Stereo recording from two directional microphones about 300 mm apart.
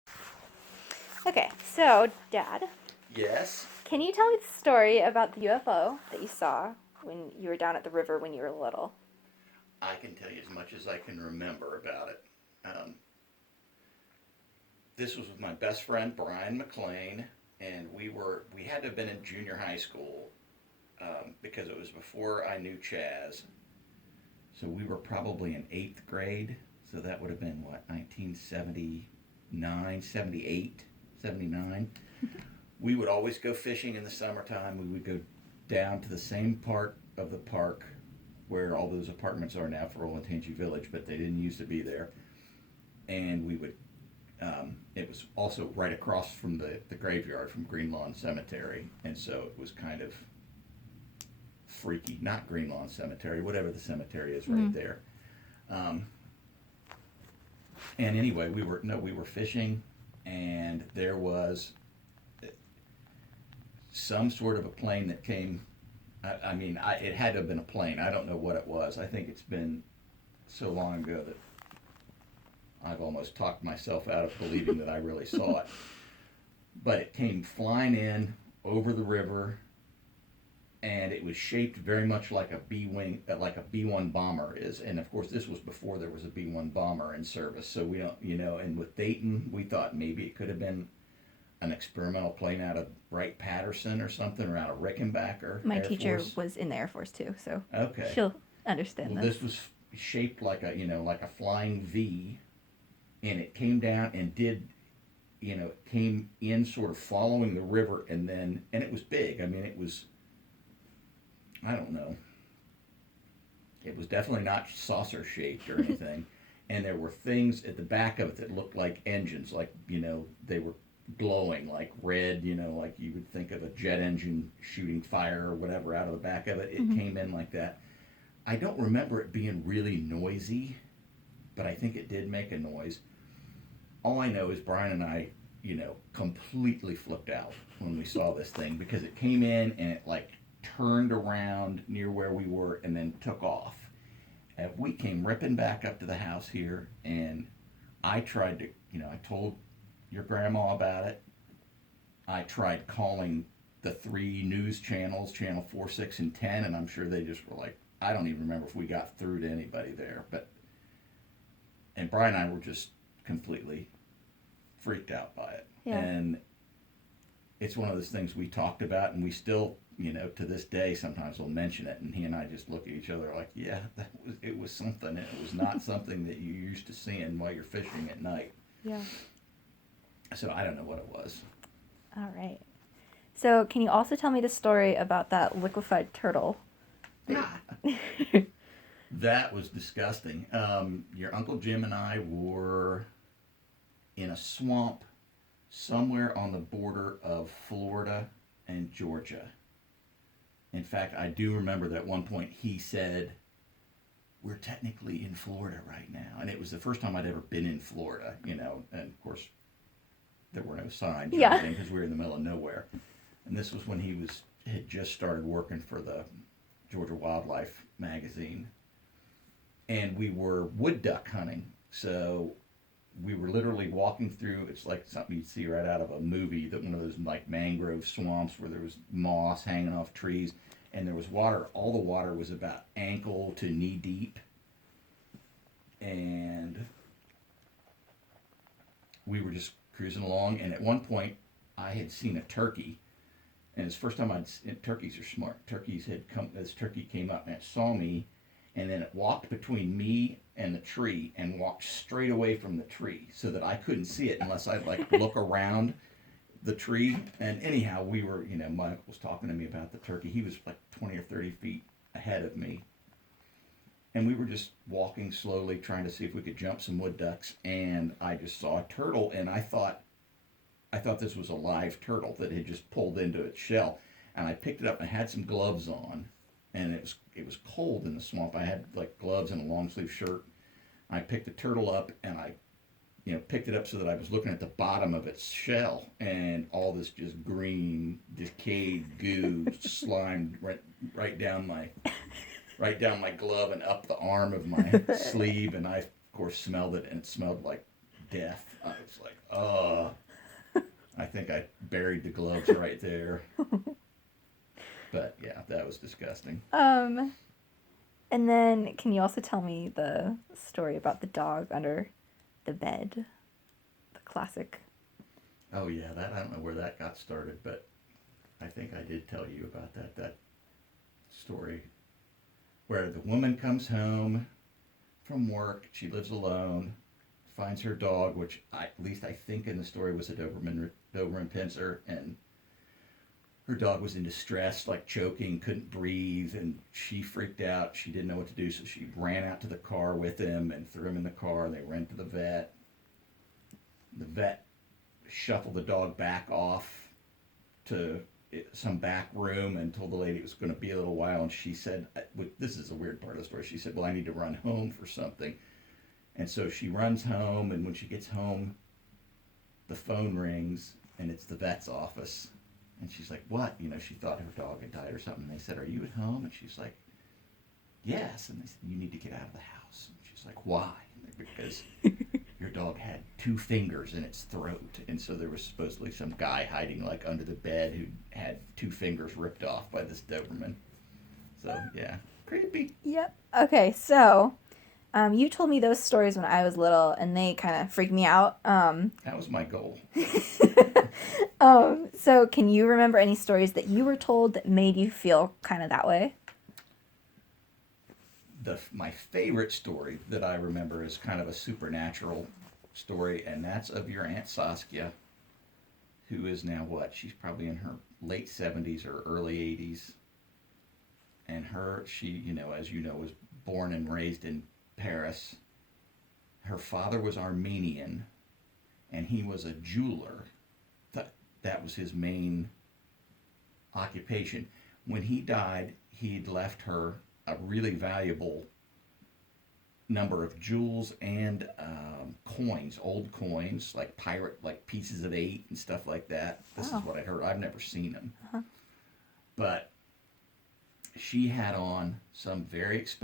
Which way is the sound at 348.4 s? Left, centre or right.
Right.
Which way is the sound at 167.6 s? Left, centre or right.
Right.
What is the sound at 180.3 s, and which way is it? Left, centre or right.
Speech, right.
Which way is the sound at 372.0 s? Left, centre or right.
Centre.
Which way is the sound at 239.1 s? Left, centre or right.
Right.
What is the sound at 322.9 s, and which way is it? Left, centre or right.
Speech, right.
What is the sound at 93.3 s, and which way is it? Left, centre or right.
Speech, right.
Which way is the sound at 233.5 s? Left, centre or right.
Right.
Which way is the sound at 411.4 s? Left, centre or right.
Right.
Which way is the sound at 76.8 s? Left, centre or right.
Right.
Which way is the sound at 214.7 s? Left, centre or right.
Right.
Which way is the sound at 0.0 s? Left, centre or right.
Centre.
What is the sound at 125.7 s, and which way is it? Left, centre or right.
Speech, right.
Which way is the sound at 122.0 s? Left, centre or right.
Right.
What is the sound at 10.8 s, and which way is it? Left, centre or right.
Speech, right.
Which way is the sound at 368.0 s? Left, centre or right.
Right.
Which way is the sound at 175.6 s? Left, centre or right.
Right.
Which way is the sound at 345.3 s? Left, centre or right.
Right.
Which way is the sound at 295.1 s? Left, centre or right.
Right.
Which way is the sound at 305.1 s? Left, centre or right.
Right.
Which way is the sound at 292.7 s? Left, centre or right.
Right.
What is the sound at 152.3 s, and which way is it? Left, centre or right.
Speech, right.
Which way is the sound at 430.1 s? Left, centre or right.
Right.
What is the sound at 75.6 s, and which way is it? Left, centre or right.
Speech, centre.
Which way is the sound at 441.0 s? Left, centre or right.
Right.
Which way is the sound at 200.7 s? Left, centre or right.
Right.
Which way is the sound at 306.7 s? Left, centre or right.
Centre.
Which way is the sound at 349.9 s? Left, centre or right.
Right.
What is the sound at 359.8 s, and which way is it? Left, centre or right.
Speech, right.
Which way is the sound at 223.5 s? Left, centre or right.
Right.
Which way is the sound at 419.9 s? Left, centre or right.
Right.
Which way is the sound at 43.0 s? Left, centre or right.
Right.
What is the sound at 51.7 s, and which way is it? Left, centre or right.
Speech, right.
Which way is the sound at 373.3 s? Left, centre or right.
Right.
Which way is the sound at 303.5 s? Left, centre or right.
Centre.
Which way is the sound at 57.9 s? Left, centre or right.
Right.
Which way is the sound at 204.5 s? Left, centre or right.
Right.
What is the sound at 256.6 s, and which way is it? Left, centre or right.
Speech, right.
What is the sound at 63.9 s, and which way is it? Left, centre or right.
Speech, right.